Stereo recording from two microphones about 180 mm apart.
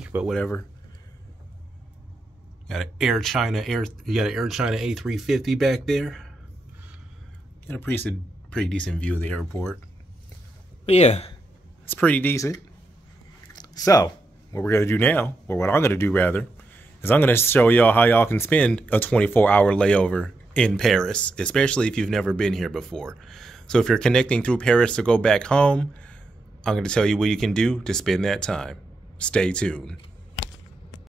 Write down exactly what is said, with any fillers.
but whatever. Got an Air China Air. You got an Air China A three fifty back there. Got a pretty pretty decent view of the airport. But yeah, it's pretty decent. So what we're gonna do now, or what I'm gonna do rather, is I'm gonna show y'all how y'all can spend a twenty-four hour layover in Paris, especially if you've never been here before. So if you're connecting through Paris to go back home, I'm gonna tell you what you can do to spend that time. Stay tuned.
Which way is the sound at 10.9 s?
35° left (ahead or behind).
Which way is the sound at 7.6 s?
10° left (ahead or behind).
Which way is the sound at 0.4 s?
10° left (ahead or behind).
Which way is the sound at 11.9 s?
10° left (ahead or behind).